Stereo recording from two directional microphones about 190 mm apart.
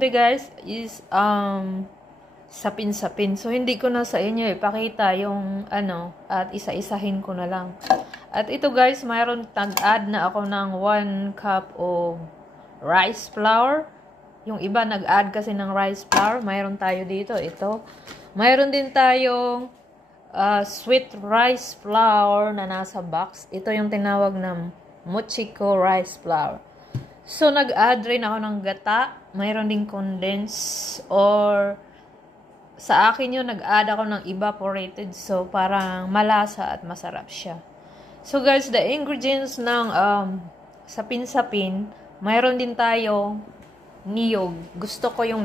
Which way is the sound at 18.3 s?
Centre (ahead or behind).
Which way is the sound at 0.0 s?
5° right (ahead or behind).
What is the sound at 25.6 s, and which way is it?
Speech, 20° right (ahead or behind).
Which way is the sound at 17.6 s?
15° right (ahead or behind).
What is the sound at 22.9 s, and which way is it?
Speech, 15° right (ahead or behind).